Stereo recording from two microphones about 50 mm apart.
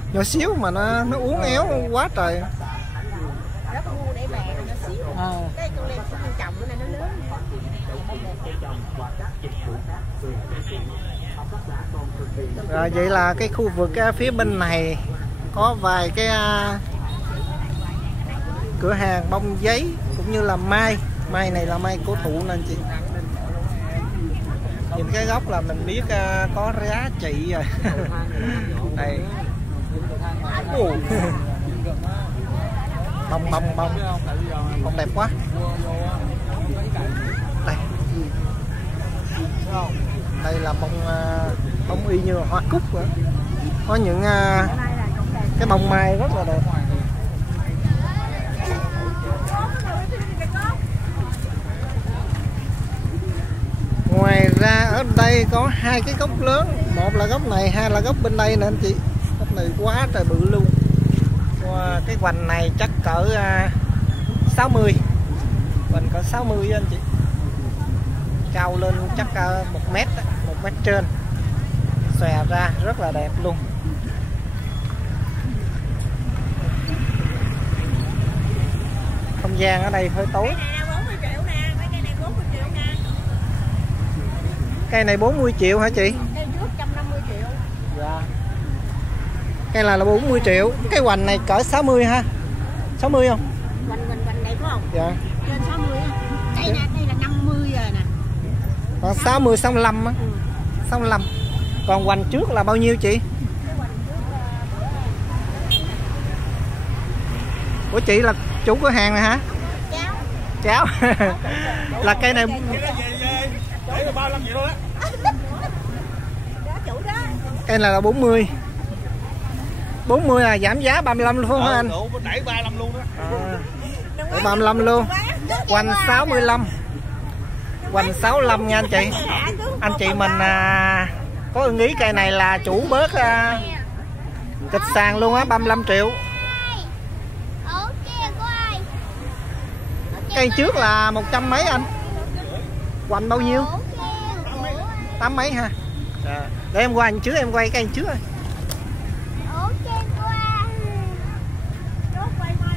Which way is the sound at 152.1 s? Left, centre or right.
Left.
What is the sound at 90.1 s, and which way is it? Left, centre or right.
Speech, centre.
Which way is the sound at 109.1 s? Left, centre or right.
Centre.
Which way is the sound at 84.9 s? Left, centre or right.
Centre.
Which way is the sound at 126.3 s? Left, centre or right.
Left.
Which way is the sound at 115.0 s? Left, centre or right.
Centre.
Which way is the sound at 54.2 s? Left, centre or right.
Centre.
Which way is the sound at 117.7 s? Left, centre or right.
Centre.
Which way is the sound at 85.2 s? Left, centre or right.
Centre.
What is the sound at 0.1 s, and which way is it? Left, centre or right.
Speech, centre.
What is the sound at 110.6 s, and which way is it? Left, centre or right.
Speech, centre.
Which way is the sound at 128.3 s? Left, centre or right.
Centre.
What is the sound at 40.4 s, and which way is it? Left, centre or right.
Speech, centre.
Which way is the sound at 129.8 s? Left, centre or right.
Centre.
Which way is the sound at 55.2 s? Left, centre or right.
Centre.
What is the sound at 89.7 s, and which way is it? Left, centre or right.
Speech, centre.